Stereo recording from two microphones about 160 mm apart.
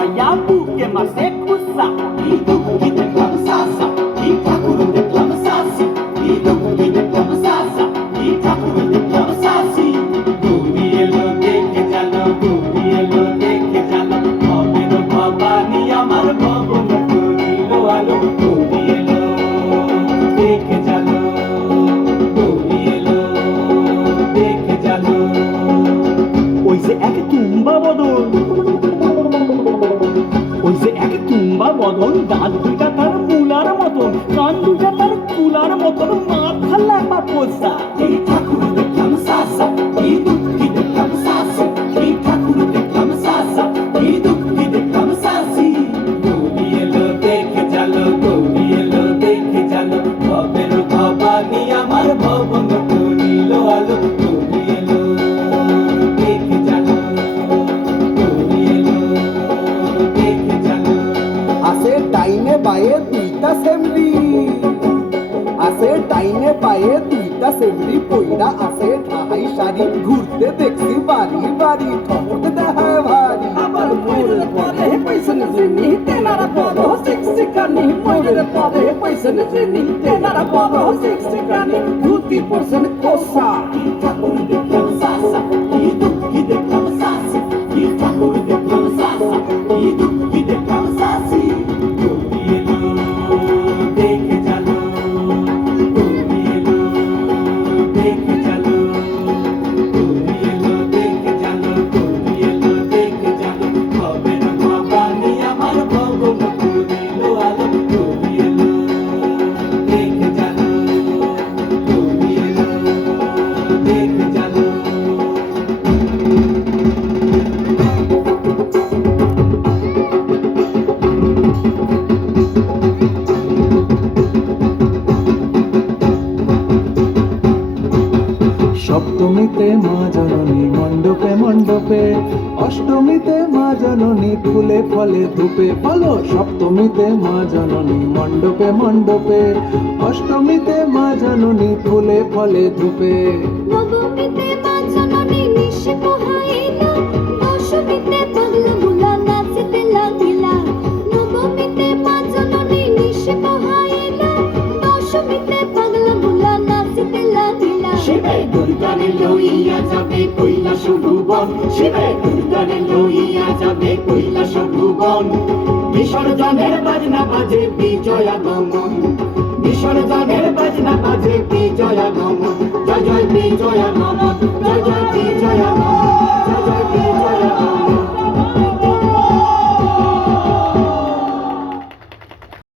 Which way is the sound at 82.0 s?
10° left (ahead or behind).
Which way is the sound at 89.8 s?
25° left (ahead or behind).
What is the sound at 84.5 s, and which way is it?
Music, 20° left (ahead or behind).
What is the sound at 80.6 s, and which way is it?
Speech, 10° left (ahead or behind).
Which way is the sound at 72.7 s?
25° left (ahead or behind).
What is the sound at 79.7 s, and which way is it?
Music, 15° left (ahead or behind).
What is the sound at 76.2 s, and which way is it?
Music, 15° left (ahead or behind).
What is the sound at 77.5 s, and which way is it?
Speech, 15° left (ahead or behind).